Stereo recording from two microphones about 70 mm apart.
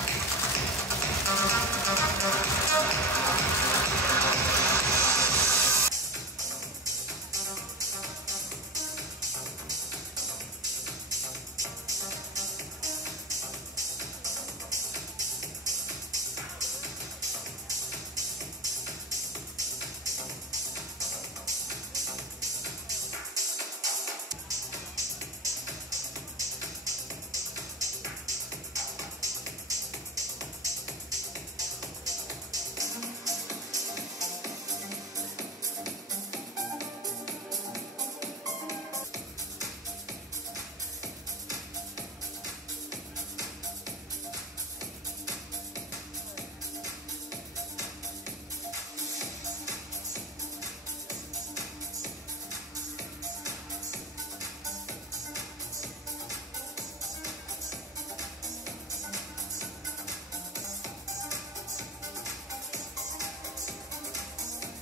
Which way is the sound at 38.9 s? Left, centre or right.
Right.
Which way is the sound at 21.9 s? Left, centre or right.
Right.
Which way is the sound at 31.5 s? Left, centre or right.
Right.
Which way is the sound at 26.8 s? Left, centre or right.
Right.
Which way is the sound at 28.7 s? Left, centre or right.
Right.